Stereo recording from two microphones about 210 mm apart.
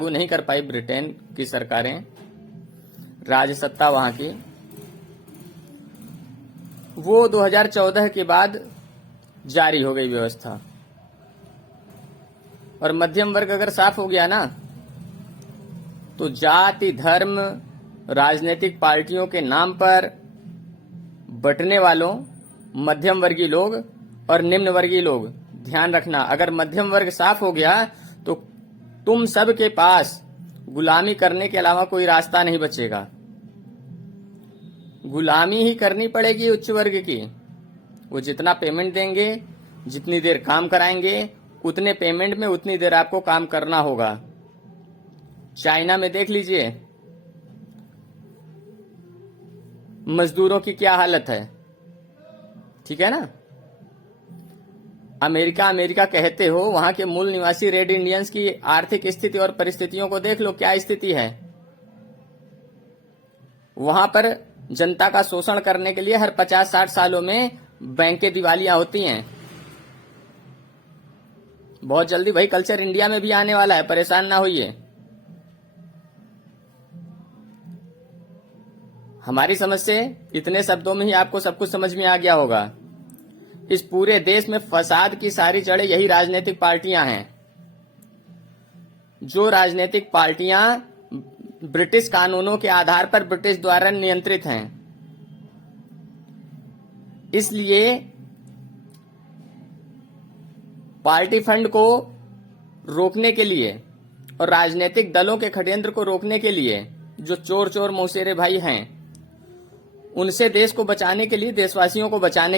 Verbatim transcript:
वो नहीं कर पाई ब्रिटेन की सरकारें, राजसत्ता वहां की। वो दो हज़ार चौदह के बाद जारी हो गई व्यवस्था, और मध्यम वर्ग अगर साफ हो गया ना, तो जाति धर्म राजनीतिक पार्टियों के नाम पर बंटने वालों, मध्यम वर्गीय लोग और निम्न वर्गीय लोग, ध्यान रखना, अगर मध्यम वर्ग साफ हो गया तो तुम सब के पास गुलामी करने के अलावा कोई रास्ता नहीं बचेगा। गुलामी ही करनी पड़ेगी उच्च वर्ग की। वो जितना पेमेंट देंगे, जितनी देर काम कराएंगे, उतने पेमेंट में उतनी देर आपको काम करना होगा। चाइना में देख लीजिए मजदूरों की क्या हालत है, ठीक है ना। अमेरिका अमेरिका कहते हो, वहां के मूल निवासी रेड इंडियंस की आर्थिक स्थिति और परिस्थितियों को देख लो, क्या स्थिति है। वहां पर जनता का शोषण करने के लिए हर पचास साठ सालों में बैंकें दिवालियां होती हैं। बहुत जल्दी वही कल्चर इंडिया में भी आने वाला है, परेशान ना होइए। हमारी समझ से इतने शब्दों में ही आपको सब कुछ समझ में आ गया होगा। इस पूरे देश में फसाद की सारी जड़ें यही राजनीतिक पार्टियां हैं। जो राजनीतिक पार्टियां ब्रिटिश कानूनों के आधार पर ब्रिटिश द्वारा नियंत्रित हैं। इसलिए पार्टी फंड को रोकने के लिए और राजनीतिक दलों के षड्यंत्र को रोकने के लिए जो चोर चोर मौसेरे भाई हैं, उनसे देश को बचाने के लिए, देशवासियों को बचाने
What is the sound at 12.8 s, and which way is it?
Speech, 15° left (ahead or behind).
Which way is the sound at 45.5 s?
15° left (ahead or behind).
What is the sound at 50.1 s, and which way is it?
Speech, 15° left (ahead or behind).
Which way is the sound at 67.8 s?
15° left (ahead or behind).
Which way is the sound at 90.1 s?
15° left (ahead or behind).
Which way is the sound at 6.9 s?
15° left (ahead or behind).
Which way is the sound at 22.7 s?
20° left (ahead or behind).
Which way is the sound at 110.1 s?
20° left (ahead or behind).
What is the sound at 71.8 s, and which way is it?
Speech, 20° left (ahead or behind).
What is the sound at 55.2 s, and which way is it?
Speech, 15° left (ahead or behind).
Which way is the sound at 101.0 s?
15° left (ahead or behind).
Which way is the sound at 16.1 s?
15° left (ahead or behind).